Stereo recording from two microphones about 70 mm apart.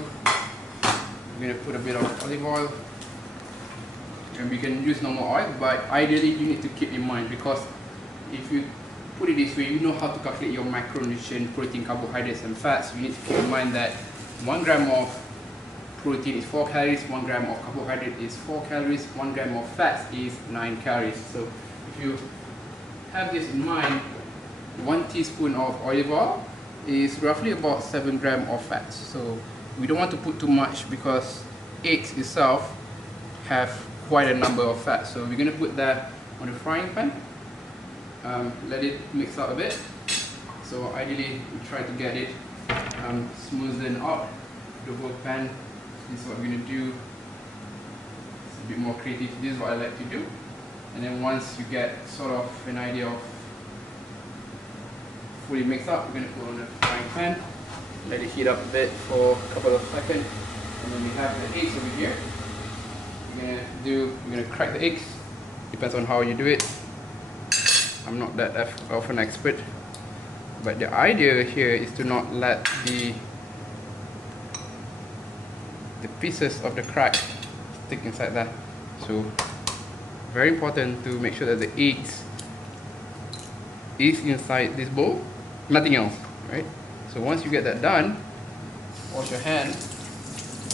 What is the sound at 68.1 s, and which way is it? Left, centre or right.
Speech, centre.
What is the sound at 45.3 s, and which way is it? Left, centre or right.
Speech, centre.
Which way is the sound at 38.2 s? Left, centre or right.
Centre.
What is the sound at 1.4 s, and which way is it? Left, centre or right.
Speech, centre.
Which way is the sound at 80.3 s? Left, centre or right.
Centre.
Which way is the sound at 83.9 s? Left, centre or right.
Centre.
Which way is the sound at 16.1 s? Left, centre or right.
Centre.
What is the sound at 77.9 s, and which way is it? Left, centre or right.
Speech, centre.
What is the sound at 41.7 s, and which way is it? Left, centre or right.
Speech, centre.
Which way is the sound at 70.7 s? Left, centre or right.
Left.